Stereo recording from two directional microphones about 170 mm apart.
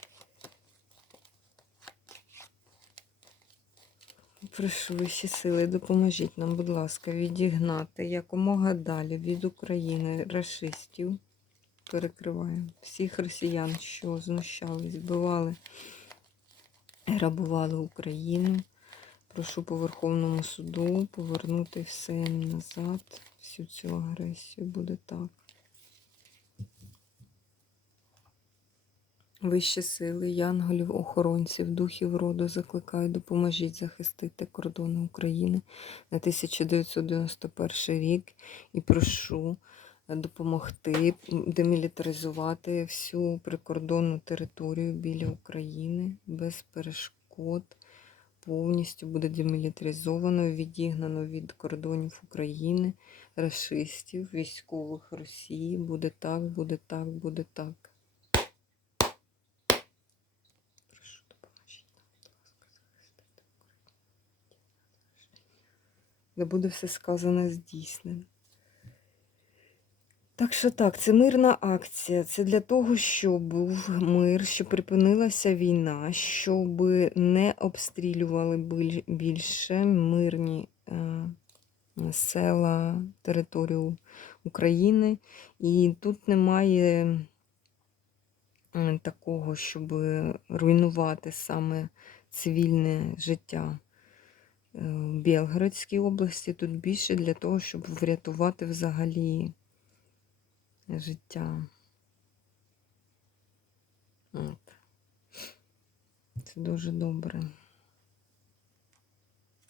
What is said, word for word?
Прошу вищі сили, допоможіть нам, будь ласка, відігнати якомога далі від України рашистів. Перекриваємо всіх росіян, що знущались, вбивали, грабували Україну. Прошу по Верховному суду повернути все назад, всю цю агресію. Буде так. Вищі сили, янголів, охоронців, духів роду закликаю, допоможіть захистити кордони України на тисяча дев'ятсот дев'яносто перший рік. І прошу допомогти демілітаризувати всю прикордонну територію біля України без перешкод. Повністю буде демілітаризовано, відігнано від кордонів України, рашистів, військових Росії. Буде так, буде так, буде так. Прошу, допоможіть нам, будь ласка, захистити Україну. Да буде все сказане здійснено. Так що так, це мирна акція, це для того, щоб був мир, щоб припинилася війна, щоб не обстрілювали більше мирні е, села, територію України. І тут немає е, такого, щоб руйнувати саме цивільне життя. Е, в Білгородській області тут більше для того, щоб врятувати взагалі життя. От. Це дуже добре.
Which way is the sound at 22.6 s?
25° left (ahead or behind).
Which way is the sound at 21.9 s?
40° left (ahead or behind).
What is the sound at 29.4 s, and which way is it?
Speech, 35° left (ahead or behind).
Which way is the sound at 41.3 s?
55° left (ahead or behind).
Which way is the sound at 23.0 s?
45° left (ahead or behind).